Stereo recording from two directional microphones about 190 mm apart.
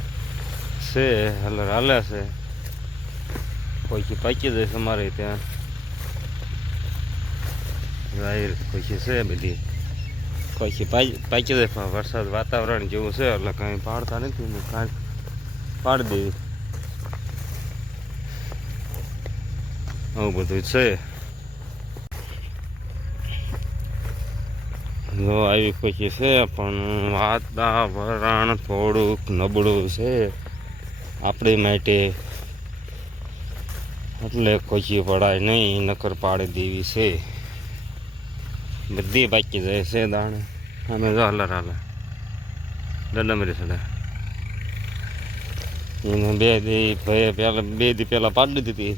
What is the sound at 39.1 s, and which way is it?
Speech, 35° right (ahead or behind).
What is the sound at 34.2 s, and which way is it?
Speech, 40° right (ahead or behind).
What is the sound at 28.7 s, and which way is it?
Speech, 30° right (ahead or behind).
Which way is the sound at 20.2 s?
10° right (ahead or behind).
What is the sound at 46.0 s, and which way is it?
Speech, 40° right (ahead or behind).